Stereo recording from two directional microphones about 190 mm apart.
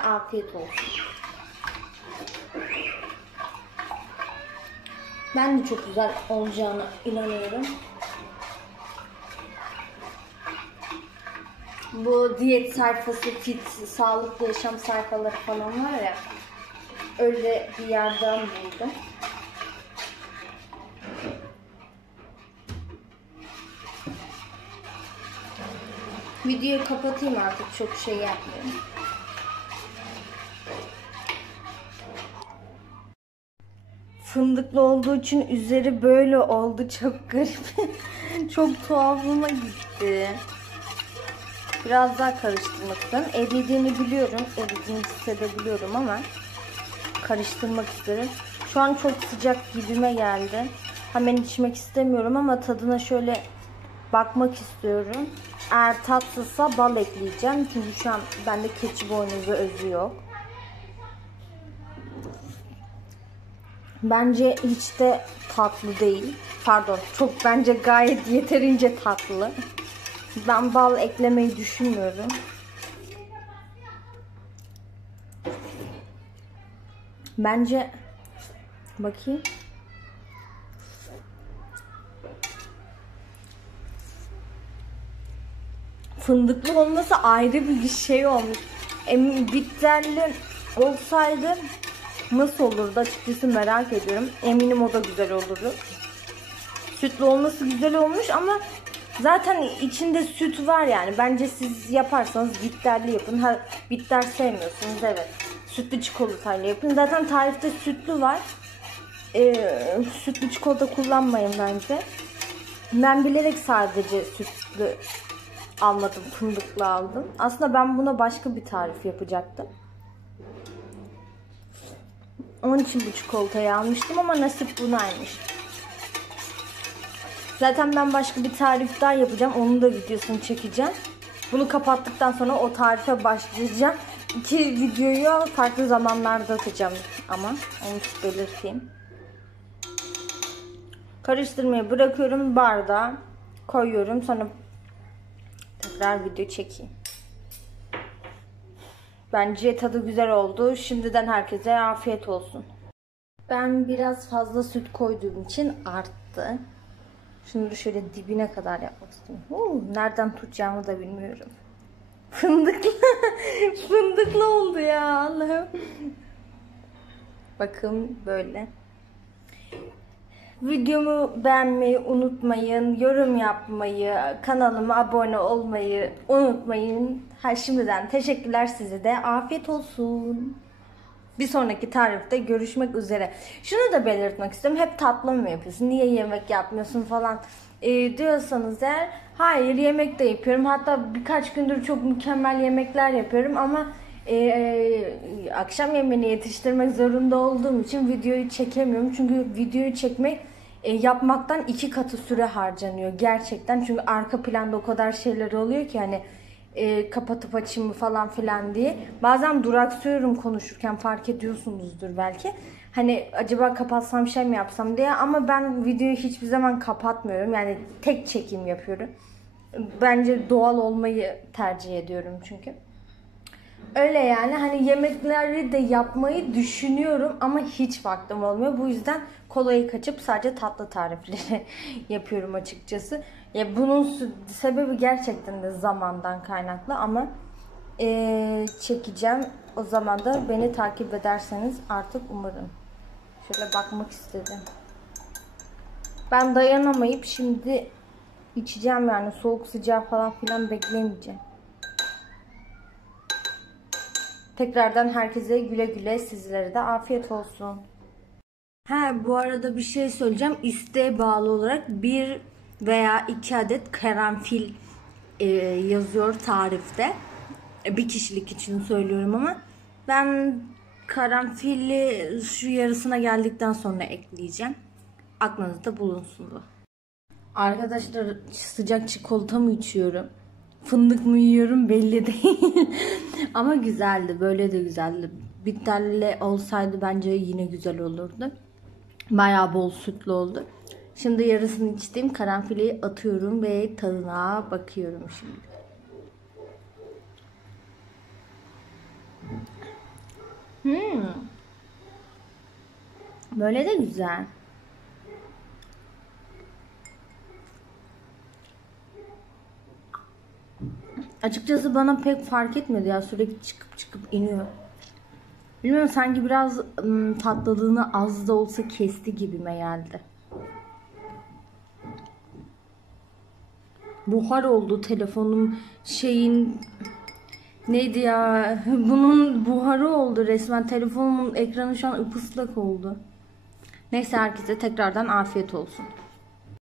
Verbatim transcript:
Afiyet olsun. Ben de çok güzel olacağına inanıyorum. Bu diyet sayfası, fit, sağlıklı yaşam sayfaları falan var ya. Öyle bir yerden buldum. Videoyu kapatayım artık, çok şey yapmıyorum. Fındıklı olduğu için üzeri böyle oldu, çok garip. Çok tuhafıma gitti. Biraz daha karıştırmak istiyorum. Eridiğini biliyorum, eridiğini hissedebiliyorum ama karıştırmak isterim. Şu an çok sıcak gibime geldi. Hemen içmek istemiyorum ama tadına şöyle bakmak istiyorum. Eğer tatsızsa bal ekleyeceğim. Çünkü şu an bende keçi boynuzu özü yok. Bence hiç de tatlı değil. Pardon, çok bence gayet yeterince tatlı. Ben bal eklemeyi düşünmüyorum. Bence bakayım. Fındıklı olması ayrı bir şey olmuş. Bitterli olsaydı nasıl olurdu açıkçası merak ediyorum. Eminim o da güzel olurdu. Sütlü olması güzel olmuş ama zaten içinde süt var yani. Bence siz yaparsanız bitterli yapın. Ha, bitter sevmiyorsunuz, evet. Sütlü çikolatayla yapın. Zaten tarifte sütlü var. Ee, sütlü çikolata kullanmayın bence. Ben bilerek sadece sütlü almadım, fındıklı aldım. Aslında ben buna başka bir tarif yapacaktım. Onun için bu çikolatayı almıştım ama nasip bunaymış. Zaten ben başka bir tarif daha yapacağım. Onun da videosunu çekeceğim. Bunu kapattıktan sonra o tarife başlayacağım. İki videoyu farklı zamanlarda atacağım ama onu belirteyim. Karıştırmayı bırakıyorum, bardağa koyuyorum. Sonra tekrar video çekeyim. Bence tadı güzel oldu. Şimdiden herkese afiyet olsun. Ben biraz fazla süt koyduğum için arttı. Şunu şöyle dibine kadar yapmak istiyorum. Uu, nereden tutacağımı da bilmiyorum. Fındıklı. Fındıklı oldu ya Allah'ım. Bakın böyle. Videomu beğenmeyi unutmayın, yorum yapmayı, kanalıma abone olmayı unutmayın. Her şimdiden teşekkürler, size de afiyet olsun. Bir sonraki tarifte görüşmek üzere. Şunu da belirtmek istiyorum. Hep tatlı mı yapıyorsun? Niye yemek yapmıyorsun falan e, diyorsanız eğer, hayır, yemek de yapıyorum. Hatta birkaç gündür çok mükemmel yemekler yapıyorum ama e, e, akşam yemeğini yetiştirmek zorunda olduğum için videoyu çekemiyorum. Çünkü videoyu çekmek e, yapmaktan iki katı süre harcanıyor gerçekten. Çünkü arka planda o kadar şeyler oluyor ki hani E, kapatıp açayım mı falan filan diye. Bazen duraksıyorum konuşurken, fark ediyorsunuzdur belki. Hani acaba kapatsam şey mi yapsam diye, ama ben videoyu hiçbir zaman kapatmıyorum. Yani tek çekim yapıyorum. Bence doğal olmayı tercih ediyorum çünkü. Öyle yani, hani yemekleri de yapmayı düşünüyorum ama hiç vaktim olmuyor. Bu yüzden kolayı kaçıp sadece tatlı tarifleri yapıyorum açıkçası. Ya bunun sebebi gerçekten de zamandan kaynaklı ama ee, çekeceğim. O zaman da beni takip ederseniz artık umarım. Şöyle bakmak istedim. Ben dayanamayıp şimdi içeceğim, yani soğuk sıcak falan filan beklemeyeceğim. Tekrardan herkese güle güle, sizlere de afiyet olsun. He, bu arada bir şey söyleyeceğim. İsteğe bağlı olarak bir veya iki adet karanfil e, yazıyor tarifte. E, bir kişilik için söylüyorum ama ben karanfili şu yarısına geldikten sonra ekleyeceğim. Aklınızda bulunsun bu. Arkadaşlar, sıcak çikolata mı içiyorum, fındık mı yiyorum belli değil. Ama güzeldi, böyle de güzeldi. Bitterli olsaydı bence yine güzel olurdu. Bayağı bol sütlü oldu. Şimdi yarısını içtiğim karanfili atıyorum ve tadına bakıyorum şimdi. Hmm. Böyle de güzel. Açıkçası bana pek fark etmedi ya, sürekli çıkıp çıkıp iniyor. Bilmiyorum, sanki biraz ım, tatlılığını az da olsa kesti gibime geldi. Buhar oldu telefonum, şeyin neydi ya, bunun buharı oldu resmen. Telefonumun ekranı şu an ıpıslak oldu. Neyse, herkese tekrardan afiyet olsun.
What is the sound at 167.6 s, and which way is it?
Speech, 15° right (ahead or behind).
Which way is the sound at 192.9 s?
Centre (ahead or behind).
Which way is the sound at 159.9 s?
10° right (ahead or behind).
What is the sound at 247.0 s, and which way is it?
A woman's voice, 20° left (ahead or behind).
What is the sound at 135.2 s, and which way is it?
A woman's voice, 10° left (ahead or behind).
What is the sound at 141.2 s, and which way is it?
A woman's voice, 5° left (ahead or behind).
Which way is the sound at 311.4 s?
10° right (ahead or behind).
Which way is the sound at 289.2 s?
5° right (ahead or behind).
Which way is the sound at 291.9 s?
5° right (ahead or behind).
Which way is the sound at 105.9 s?
Centre (ahead or behind).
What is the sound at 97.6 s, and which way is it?
Speech, 10° left (ahead or behind).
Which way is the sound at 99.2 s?
Centre (ahead or behind).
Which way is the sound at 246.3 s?
20° left (ahead or behind).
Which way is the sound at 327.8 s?
5° right (ahead or behind).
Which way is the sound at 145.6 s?
Centre (ahead or behind).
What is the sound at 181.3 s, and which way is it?
A woman's voice, centre (ahead or behind).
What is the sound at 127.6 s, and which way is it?
A woman's voice, centre (ahead or behind).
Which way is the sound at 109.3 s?
Centre (ahead or behind).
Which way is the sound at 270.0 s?
10° right (ahead or behind).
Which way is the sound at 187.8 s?
Centre (ahead or behind).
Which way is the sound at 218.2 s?
10° right (ahead or behind).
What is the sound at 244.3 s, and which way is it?
Speech, 20° left (ahead or behind).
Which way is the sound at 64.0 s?
20° left (ahead or behind).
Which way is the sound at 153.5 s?
25° right (ahead or behind).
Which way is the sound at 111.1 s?
10° left (ahead or behind).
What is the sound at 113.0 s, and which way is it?
A woman's voice, 10° left (ahead or behind).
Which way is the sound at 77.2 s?
10° left (ahead or behind).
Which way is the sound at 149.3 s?
5° right (ahead or behind).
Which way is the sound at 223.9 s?
Centre (ahead or behind).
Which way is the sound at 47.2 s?
5° left (ahead or behind).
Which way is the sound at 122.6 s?
20° left (ahead or behind).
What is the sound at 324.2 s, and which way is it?
Speech, 5° right (ahead or behind).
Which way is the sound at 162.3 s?
10° right (ahead or behind).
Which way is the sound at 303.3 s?
5° right (ahead or behind).